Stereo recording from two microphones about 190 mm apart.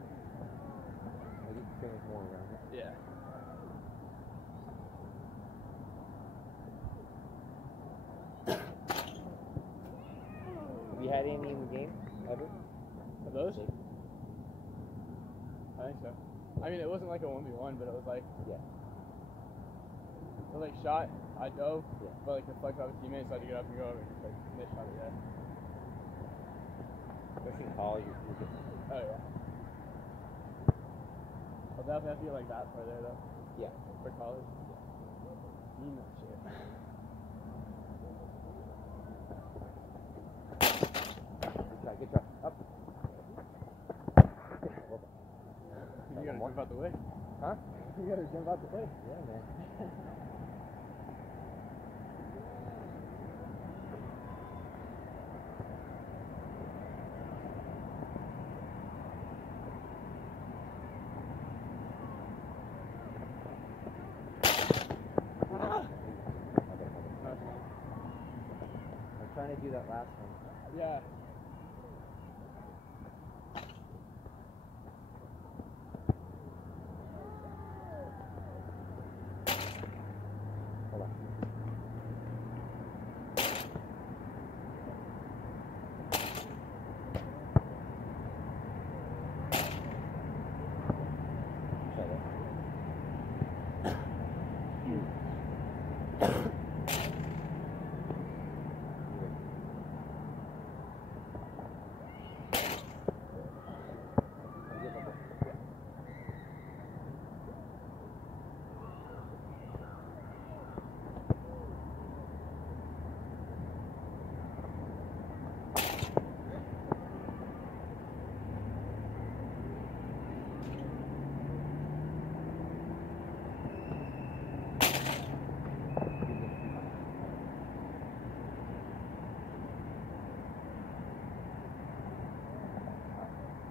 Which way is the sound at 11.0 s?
25° left (ahead or behind).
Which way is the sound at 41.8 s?
20° left (ahead or behind).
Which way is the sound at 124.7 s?
30° left (ahead or behind).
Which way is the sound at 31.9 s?
10° right (ahead or behind).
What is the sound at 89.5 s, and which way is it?
Whip, 30° left (ahead or behind).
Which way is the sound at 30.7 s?
25° left (ahead or behind).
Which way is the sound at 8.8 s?
30° left (ahead or behind).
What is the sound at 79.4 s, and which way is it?
Whip, 30° left (ahead or behind).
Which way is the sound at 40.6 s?
30° left (ahead or behind).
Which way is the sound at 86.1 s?
30° left (ahead or behind).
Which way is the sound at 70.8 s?
30° left (ahead or behind).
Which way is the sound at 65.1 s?
20° left (ahead or behind).